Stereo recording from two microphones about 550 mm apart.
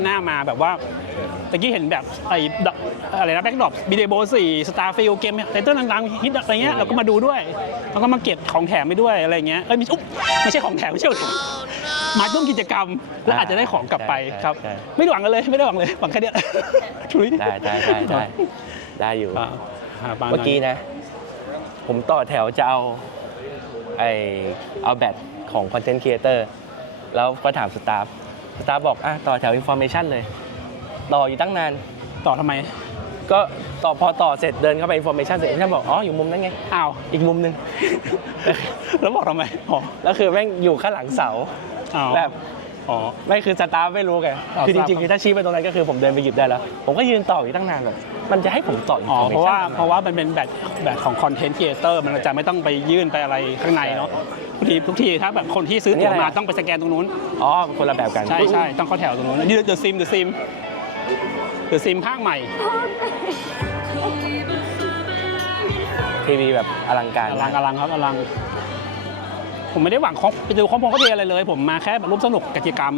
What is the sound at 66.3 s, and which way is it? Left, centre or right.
Speech, right.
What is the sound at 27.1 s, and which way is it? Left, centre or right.
Speech, right.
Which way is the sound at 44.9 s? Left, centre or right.
Right.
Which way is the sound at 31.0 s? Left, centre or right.
Right.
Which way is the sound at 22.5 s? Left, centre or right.
Right.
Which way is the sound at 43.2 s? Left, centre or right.
Right.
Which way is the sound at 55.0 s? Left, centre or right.
Left.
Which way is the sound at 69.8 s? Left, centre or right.
Left.